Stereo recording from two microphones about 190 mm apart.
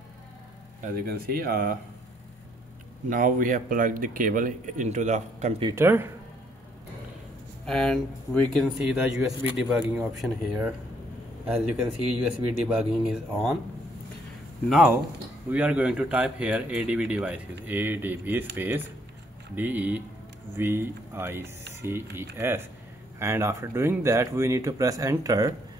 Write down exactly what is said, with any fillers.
As you can see, uh, now we have plugged the cable into the computer, and we can see the U S B debugging option here. As you can see, U S B debugging is on. Now we are going to type here A D V devices, A D V space D E V I C E S, and after doing that we need to press enter,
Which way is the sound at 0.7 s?
50° right (ahead or behind).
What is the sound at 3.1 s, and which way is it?
A man's voice, 45° right (ahead or behind).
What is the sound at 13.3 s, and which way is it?
Speech, centre (ahead or behind).